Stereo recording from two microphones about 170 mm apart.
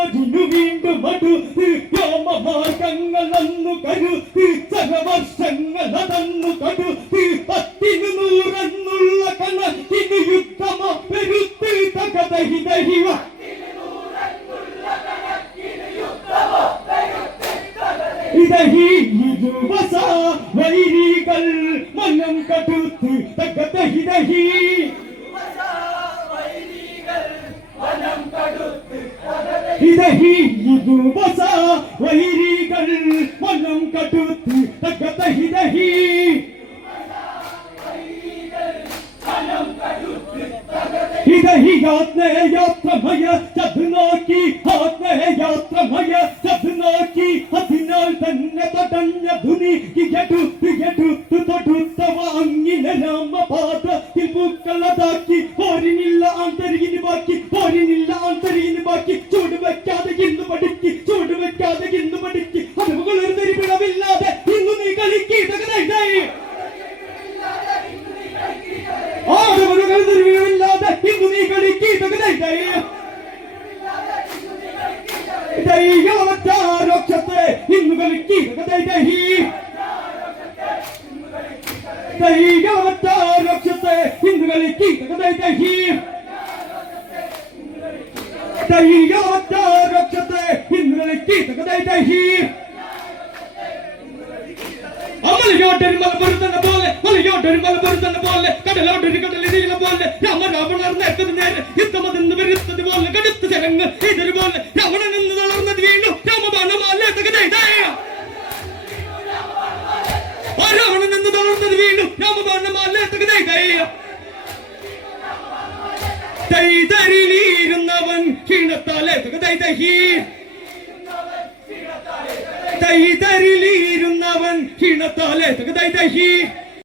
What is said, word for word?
അതിനു വീണ്ടും അടുത്ത് വ്യോമമാർഗങ്ങളൊന്നു കരുത്ത് സഹവർഷങ്ങൾ അതന്നു കടുത്ത് പത്തിനു നൂറെന്നുള്ള കണക്കിന് യുദ്ധമോ പെരുത്ത് തകതഹി ദഹിവ ഇതഹി ഇരുവസ വൈരികൾ മനം കടുത്ത് തകതഹി ദഹി ഇതഹി ഇരുവസ വൈരികൾ മനം കടുത്ത് തകതഹി ദഹി ഇതഹി യാത്രമയ ചത് നോക്കി യാത്രമയ ചത് നോക്കി അതിനാൽ തന്നെ തടഞ്ഞ ധുനി എടുത്ത് എടുത്ത് തൊടുത്ത വാങ്ങിന രാമപാദത്തിൽ പൂക്കളതാക്കി പോരിനില്ല ആന്തരികിന് ബാക്കി പോരിനില്ല ആന്തരികിന് ബാക്കി ചൂട് വെക്കാതെ ഇന്ന് പഠിക്ക് ചൂട് വെക്കാതെ ഇന്ന് പഠിക്ക് അറിവുകളൊരു തരിപ്പിടമില്ലാതെ ഇന്ന് നീ കളിക്ക് അറിവുകൾ തരിപ്പിടമില്ലാതെ ഇന്ന് നീ കളിക്ക് ദൈവത്തെ ഇന്ന് കളിക്ക് ദൈവത്തെ ഇന്ന് കളിക്ക് ദൈവത്തെ ഇന്ന് കളിക്ക് മലയോട്ടൊരു മലപുറത്തന്നെ പോലെ മലയോട്ടൊരു മലപുറത്തന്നെ പോലെ കടലോട്ടൊരു കടലിനെ പോലെ രാമരാവണർ നേരത്തിന് നേരെ യുദ്ധമതെന്ന് വരുന്നത് പോലെ കടുത്ത ജനങ്ങൾ ഇതൊരു പോലെ രാവണൻ നിന്ന് തളർന്നത് വീണു രാമബാണമാല രാവണൻ നിന്ന് തളർന്നത് വീണു രാമബാണമാല തൈതരിലിരുന്നവൻ ക്ഷീണത്താലെ തൈതരിലിരുന്നവൻ ക്ഷീണത്താലെ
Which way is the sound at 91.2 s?
70° right (ahead or behind).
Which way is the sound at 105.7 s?
90° right.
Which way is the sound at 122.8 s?
90° right.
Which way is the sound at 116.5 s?
90° right.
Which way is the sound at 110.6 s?
90° right.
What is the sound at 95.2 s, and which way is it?
A man's voice, 90° right.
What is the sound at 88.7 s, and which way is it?
Music, 55° right (ahead or behind).